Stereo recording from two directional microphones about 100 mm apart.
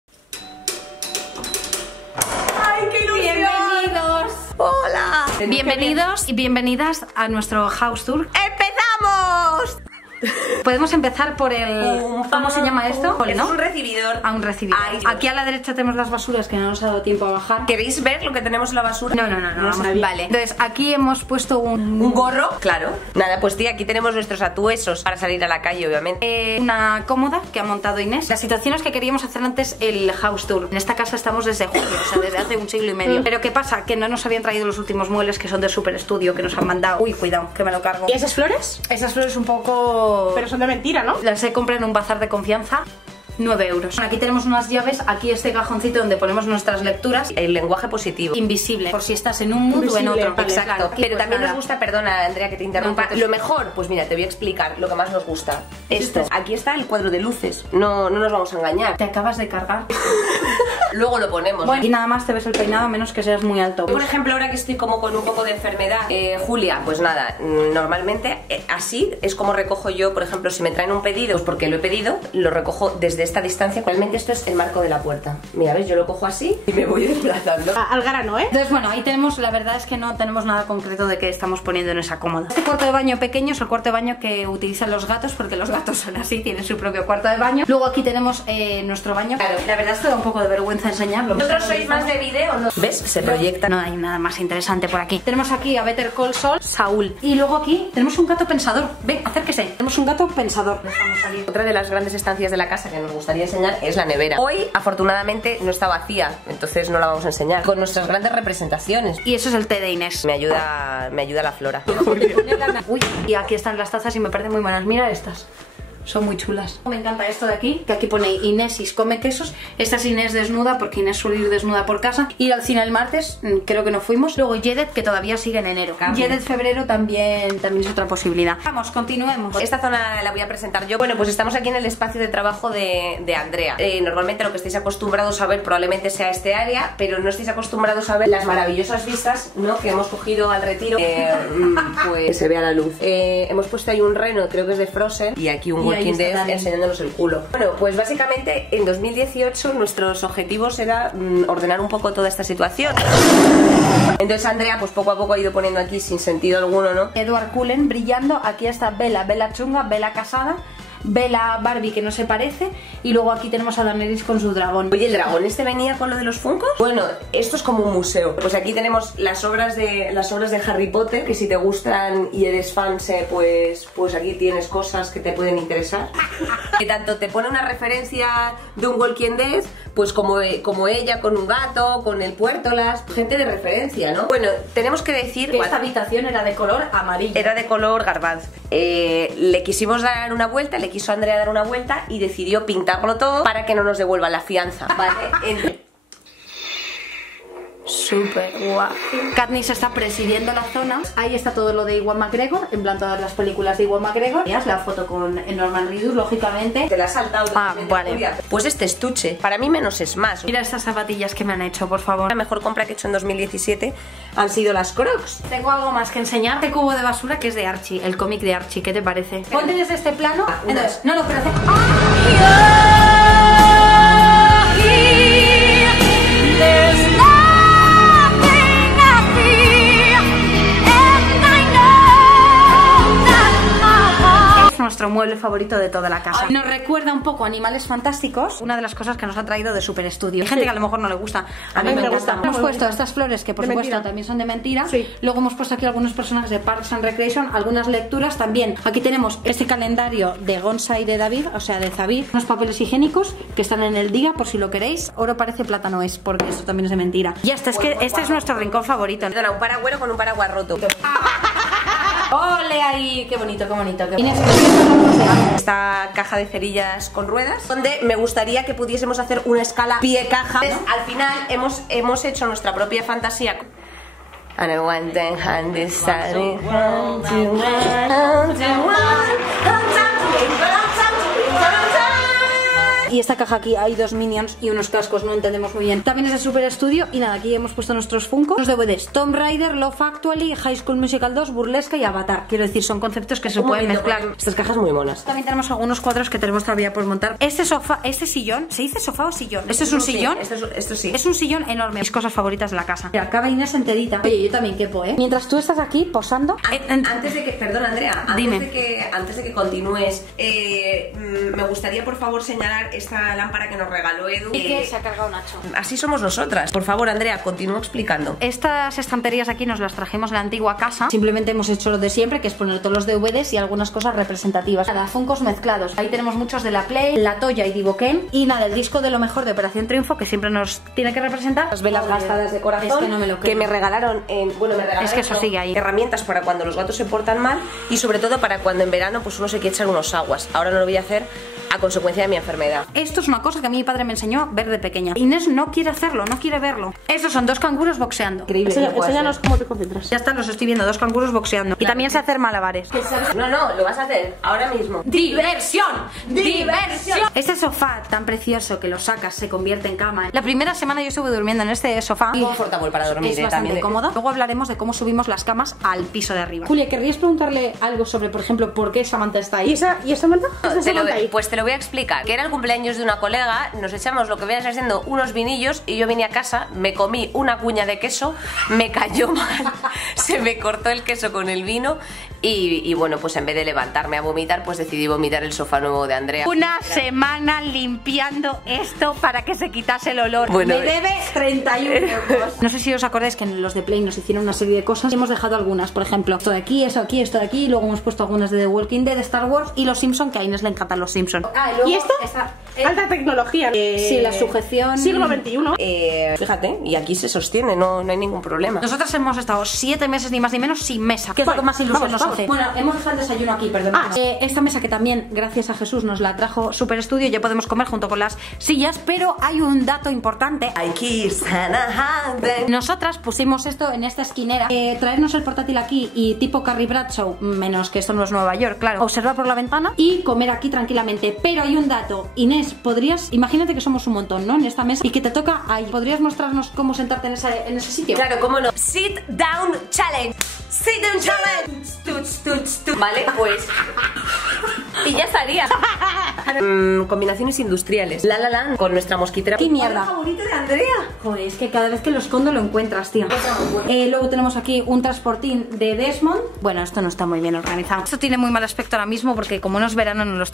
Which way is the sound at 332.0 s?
35° right (ahead or behind).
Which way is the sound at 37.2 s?
25° left (ahead or behind).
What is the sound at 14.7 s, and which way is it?
A woman's voice, 15° left (ahead or behind).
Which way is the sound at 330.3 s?
10° right (ahead or behind).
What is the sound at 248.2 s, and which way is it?
A woman's voice, 55° right (ahead or behind).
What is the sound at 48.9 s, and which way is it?
Speech, 45° left (ahead or behind).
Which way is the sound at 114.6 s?
30° right (ahead or behind).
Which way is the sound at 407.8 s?
Centre (ahead or behind).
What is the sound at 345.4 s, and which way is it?
Speech, 15° left (ahead or behind).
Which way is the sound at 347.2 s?
Centre (ahead or behind).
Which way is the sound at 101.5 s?
20° right (ahead or behind).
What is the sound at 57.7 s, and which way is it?
Speech, 5° left (ahead or behind).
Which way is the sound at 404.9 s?
Centre (ahead or behind).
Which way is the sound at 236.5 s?
60° right (ahead or behind).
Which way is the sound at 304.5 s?
85° right.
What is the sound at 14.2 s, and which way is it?
Speech, 10° right (ahead or behind).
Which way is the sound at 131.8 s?
25° left (ahead or behind).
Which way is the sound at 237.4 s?
40° right (ahead or behind).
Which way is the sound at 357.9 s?
45° left (ahead or behind).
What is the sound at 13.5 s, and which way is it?
A woman's voice, 10° left (ahead or behind).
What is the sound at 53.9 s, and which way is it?
Speech, 35° left (ahead or behind).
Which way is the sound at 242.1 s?
55° right (ahead or behind).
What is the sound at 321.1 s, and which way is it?
Speech, 70° right (ahead or behind).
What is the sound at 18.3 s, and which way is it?
Speech, 20° left (ahead or behind).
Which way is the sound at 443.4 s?
10° right (ahead or behind).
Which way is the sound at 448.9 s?
5° left (ahead or behind).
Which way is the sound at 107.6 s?
60° right (ahead or behind).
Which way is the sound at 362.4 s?
30° left (ahead or behind).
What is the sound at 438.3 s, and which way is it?
Speech, 5° left (ahead or behind).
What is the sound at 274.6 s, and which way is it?
A woman's voice, 15° right (ahead or behind).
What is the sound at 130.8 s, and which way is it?
Speech, 5° left (ahead or behind).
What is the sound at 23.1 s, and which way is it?
A woman's voice, centre (ahead or behind).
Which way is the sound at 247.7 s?
35° right (ahead or behind).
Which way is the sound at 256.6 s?
65° right (ahead or behind).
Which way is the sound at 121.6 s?
40° right (ahead or behind).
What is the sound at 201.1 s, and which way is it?
A woman's voice, 50° left (ahead or behind).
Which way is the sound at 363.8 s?
30° right (ahead or behind).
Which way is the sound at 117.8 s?
35° right (ahead or behind).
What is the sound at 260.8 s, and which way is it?
Speech, centre (ahead or behind).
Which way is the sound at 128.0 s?
35° right (ahead or behind).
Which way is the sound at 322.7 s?
45° right (ahead or behind).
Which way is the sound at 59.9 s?
5° left (ahead or behind).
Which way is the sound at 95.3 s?
10° left (ahead or behind).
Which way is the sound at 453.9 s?
75° right (ahead or behind).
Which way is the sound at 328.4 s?
35° right (ahead or behind).